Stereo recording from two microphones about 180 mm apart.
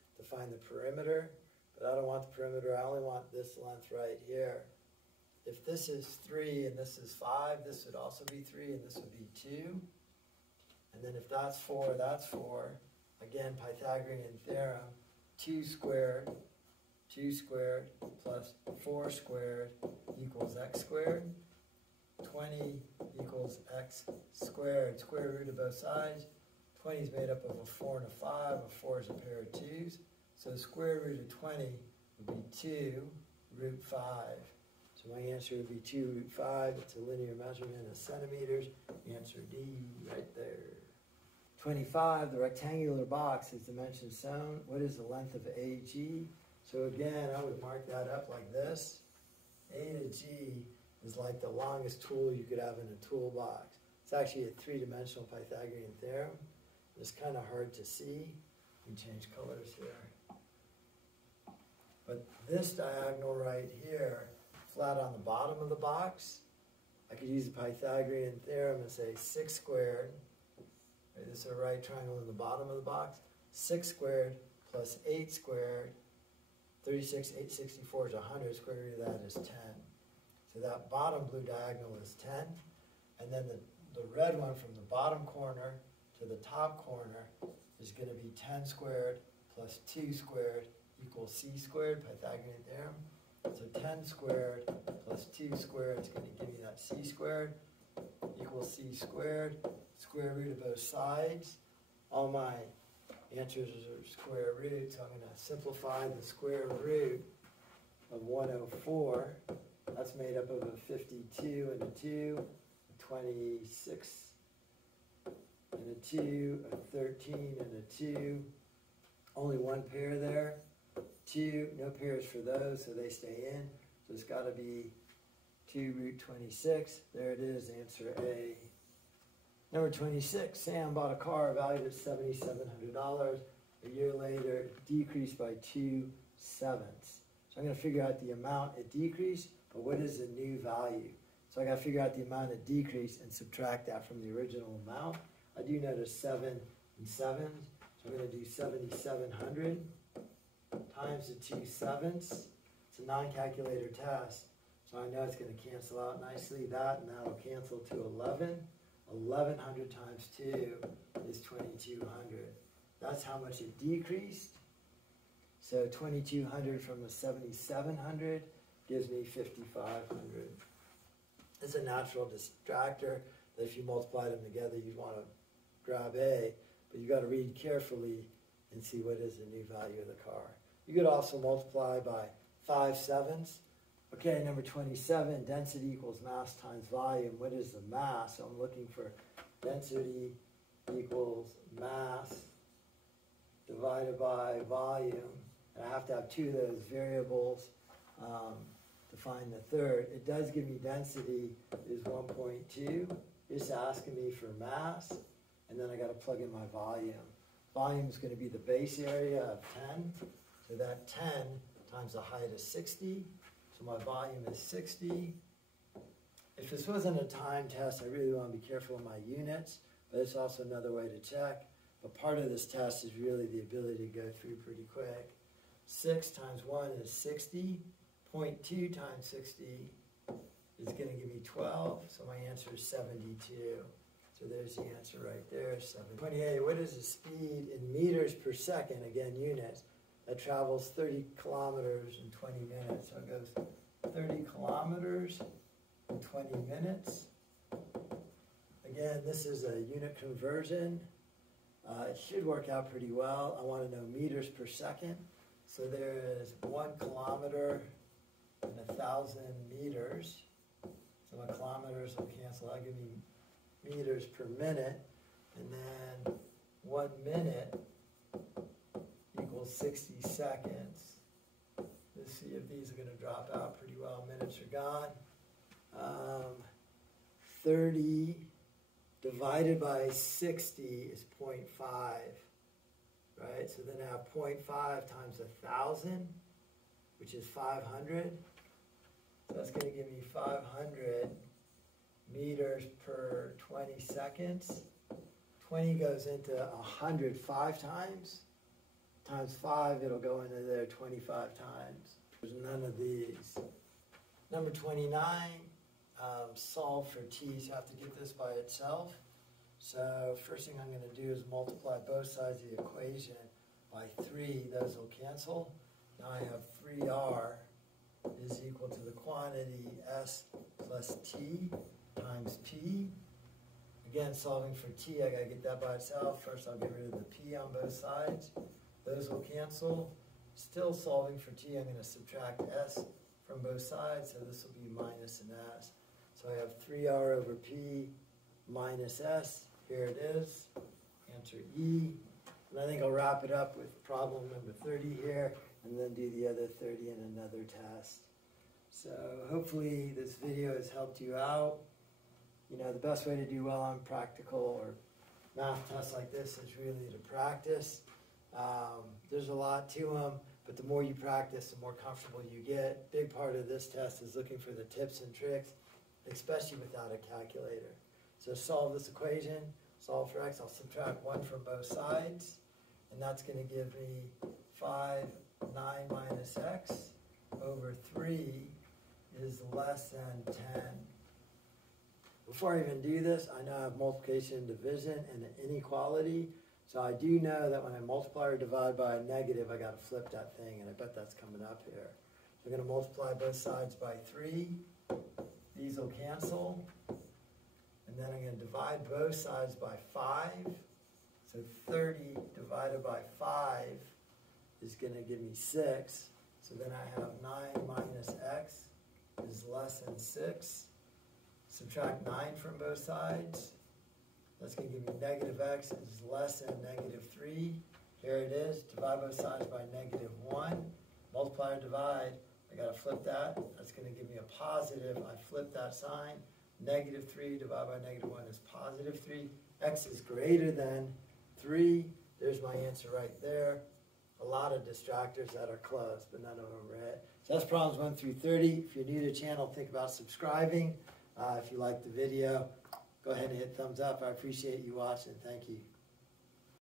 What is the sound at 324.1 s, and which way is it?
A man's voice, 25° right (ahead or behind).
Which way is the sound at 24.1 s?
15° right (ahead or behind).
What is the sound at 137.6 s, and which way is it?
Speech, 10° left (ahead or behind).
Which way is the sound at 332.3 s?
15° right (ahead or behind).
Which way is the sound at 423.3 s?
10° right (ahead or behind).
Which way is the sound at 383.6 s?
25° right (ahead or behind).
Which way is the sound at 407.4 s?
5° right (ahead or behind).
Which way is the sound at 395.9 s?
15° right (ahead or behind).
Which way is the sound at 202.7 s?
Centre (ahead or behind).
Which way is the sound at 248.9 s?
15° right (ahead or behind).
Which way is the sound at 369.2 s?
20° right (ahead or behind).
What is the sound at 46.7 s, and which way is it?
Speech, 5° right (ahead or behind).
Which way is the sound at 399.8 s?
20° right (ahead or behind).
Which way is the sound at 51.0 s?
15° right (ahead or behind).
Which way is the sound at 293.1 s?
5° right (ahead or behind).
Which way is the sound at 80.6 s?
20° right (ahead or behind).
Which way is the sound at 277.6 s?
5° right (ahead or behind).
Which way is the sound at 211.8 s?
20° right (ahead or behind).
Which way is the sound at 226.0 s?
10° right (ahead or behind).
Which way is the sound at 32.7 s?
25° right (ahead or behind).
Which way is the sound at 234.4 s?
10° right (ahead or behind).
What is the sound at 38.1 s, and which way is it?
Speech, 20° right (ahead or behind).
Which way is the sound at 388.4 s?
30° right (ahead or behind).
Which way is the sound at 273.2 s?
5° right (ahead or behind).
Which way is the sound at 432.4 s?
20° right (ahead or behind).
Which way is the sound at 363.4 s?
35° right (ahead or behind).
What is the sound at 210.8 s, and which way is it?
Speech, 20° right (ahead or behind).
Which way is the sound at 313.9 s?
25° right (ahead or behind).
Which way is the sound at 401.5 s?
15° right (ahead or behind).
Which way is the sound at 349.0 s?
10° left (ahead or behind).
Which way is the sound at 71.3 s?
20° right (ahead or behind).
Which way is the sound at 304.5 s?
25° right (ahead or behind).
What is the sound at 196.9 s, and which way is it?
Speech, 10° left (ahead or behind).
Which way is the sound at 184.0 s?
10° left (ahead or behind).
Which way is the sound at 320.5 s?
15° right (ahead or behind).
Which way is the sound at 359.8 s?
40° right (ahead or behind).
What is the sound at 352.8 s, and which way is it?
Speech, 10° left (ahead or behind).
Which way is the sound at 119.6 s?
10° left (ahead or behind).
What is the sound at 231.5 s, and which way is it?
Speech, 5° right (ahead or behind).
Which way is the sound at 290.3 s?
5° right (ahead or behind).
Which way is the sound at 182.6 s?
35° right (ahead or behind).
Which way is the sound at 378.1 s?
15° right (ahead or behind).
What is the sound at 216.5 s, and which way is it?
Speech, 10° right (ahead or behind).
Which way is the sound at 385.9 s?
25° right (ahead or behind).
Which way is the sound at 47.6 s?
15° right (ahead or behind).